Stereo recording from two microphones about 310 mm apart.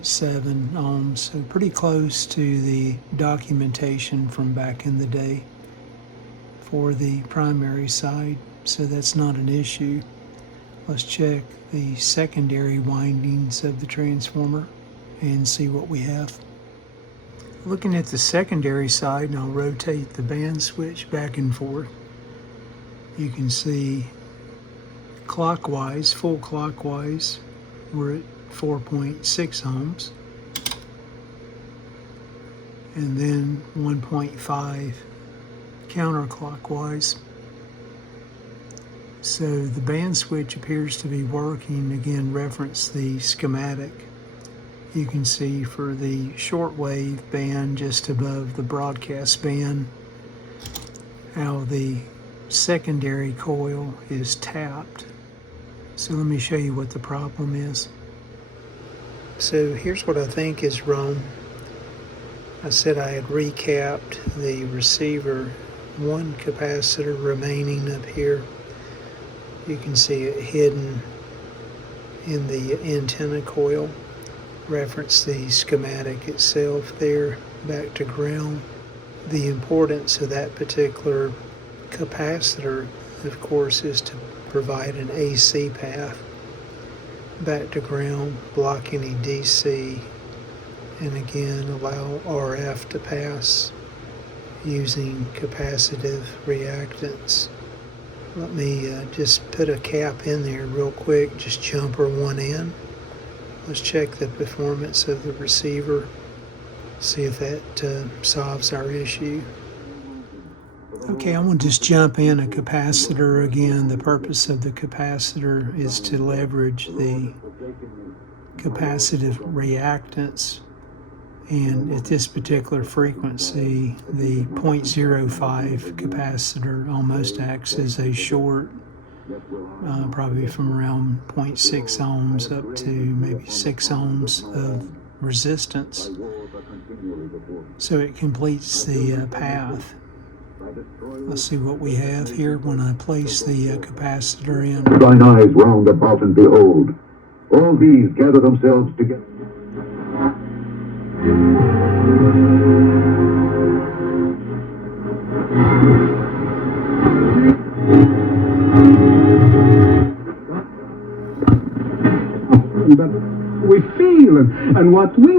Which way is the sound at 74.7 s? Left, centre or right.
Centre.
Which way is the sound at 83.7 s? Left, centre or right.
Centre.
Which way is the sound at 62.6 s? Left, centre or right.
Centre.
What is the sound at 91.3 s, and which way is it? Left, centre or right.
Speech, centre.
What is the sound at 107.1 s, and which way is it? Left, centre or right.
Speech, centre.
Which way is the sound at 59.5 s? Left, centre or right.
Centre.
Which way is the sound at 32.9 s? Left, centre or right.
Centre.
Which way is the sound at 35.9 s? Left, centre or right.
Centre.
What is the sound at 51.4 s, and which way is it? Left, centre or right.
Speech, centre.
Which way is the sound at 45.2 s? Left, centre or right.
Centre.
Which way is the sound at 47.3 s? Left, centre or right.
Centre.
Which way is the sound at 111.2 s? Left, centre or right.
Right.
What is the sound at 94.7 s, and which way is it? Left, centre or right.
Speech, centre.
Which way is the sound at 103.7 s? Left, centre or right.
Centre.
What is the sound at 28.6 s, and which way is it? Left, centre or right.
Speech, centre.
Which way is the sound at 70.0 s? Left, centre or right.
Centre.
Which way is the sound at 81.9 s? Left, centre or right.
Centre.